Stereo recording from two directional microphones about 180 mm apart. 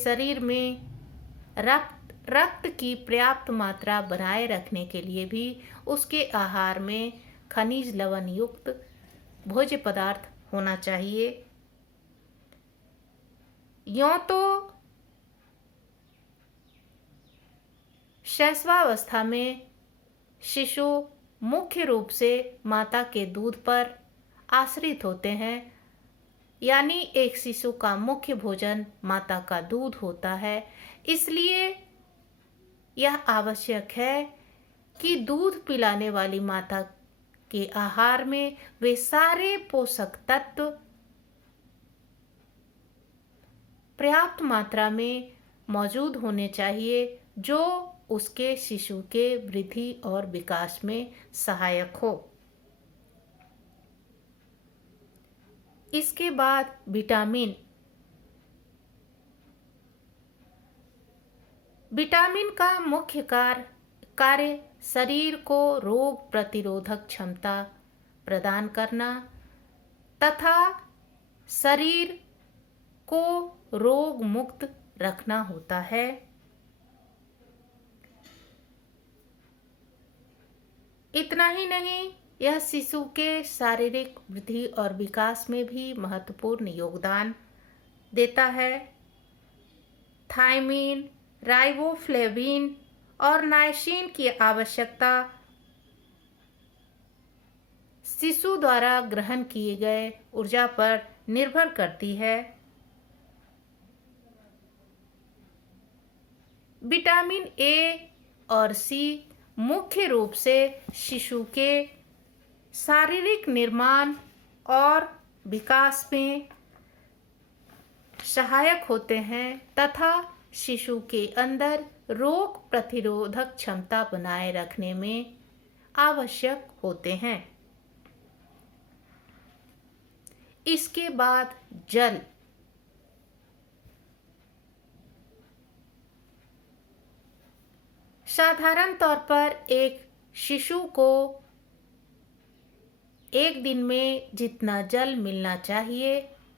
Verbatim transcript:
शरीर में रक्त रक्त की पर्याप्त मात्रा बनाए रखने के लिए भी उसके आहार में खनिज लवण युक्त भोज्य पदार्थ होना चाहिए। यों तो शैशवावस्था में शिशु मुख्य रूप से माता के दूध पर आश्रित होते हैं, यानी एक शिशु का मुख्य भोजन माता का दूध होता है। इसलिए यह आवश्यक है कि दूध पिलाने वाली माता के आहार में वे सारे पोषक तत्व पर्याप्त मात्रा में मौजूद होने चाहिए जो उसके शिशु के वृद्धि और विकास में सहायक हो। इसके बाद विटामिन। विटामिन का मुख्य कार्य कार्य शरीर को रोग प्रतिरोधक क्षमता प्रदान करना तथा शरीर को रोग मुक्त रखना होता है। इतना ही नहीं, यह शिशु के शारीरिक वृद्धि और विकास में भी महत्वपूर्ण योगदान देता है। थायमीन, राइबोफ्लेविन और नाइसिन की आवश्यकता शिशु द्वारा ग्रहण किए गए ऊर्जा पर निर्भर करती है। विटामिन ए और सी मुख्य रूप से शिशु के शारीरिक निर्माण और विकास में सहायक होते हैं तथा शिशु के अंदर रोग प्रतिरोधक क्षमता बनाए रखने में आवश्यक होते हैं। इसके बाद जल। साधारण तौर पर एक शिशु को एक दिन में जितना जल मिलना चाहिए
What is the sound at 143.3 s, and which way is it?
A woman's voice, 15° left (ahead or behind).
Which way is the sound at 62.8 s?
15° left (ahead or behind).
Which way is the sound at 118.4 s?
20° left (ahead or behind).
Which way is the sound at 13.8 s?
20° left (ahead or behind).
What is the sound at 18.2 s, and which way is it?
Speech, 15° left (ahead or behind).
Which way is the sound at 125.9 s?
15° left (ahead or behind).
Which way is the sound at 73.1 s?
10° left (ahead or behind).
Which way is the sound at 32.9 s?
15° left (ahead or behind).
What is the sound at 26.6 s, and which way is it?
A woman's voice, 15° left (ahead or behind).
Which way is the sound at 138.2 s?
15° left (ahead or behind).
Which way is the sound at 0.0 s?
15° left (ahead or behind).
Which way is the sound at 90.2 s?
20° left (ahead or behind).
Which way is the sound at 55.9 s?
15° left (ahead or behind).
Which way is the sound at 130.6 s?
15° left (ahead or behind).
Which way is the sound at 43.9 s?
15° left (ahead or behind).